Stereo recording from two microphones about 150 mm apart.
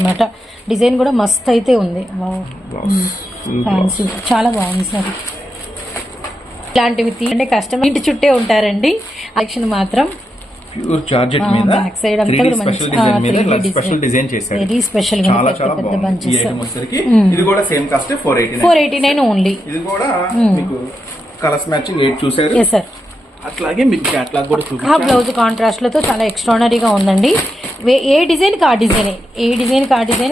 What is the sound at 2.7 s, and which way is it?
Speech, 60° left (ahead or behind).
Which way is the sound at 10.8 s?
40° left (ahead or behind).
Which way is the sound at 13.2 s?
45° left (ahead or behind).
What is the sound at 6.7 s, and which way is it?
A woman's voice, centre (ahead or behind).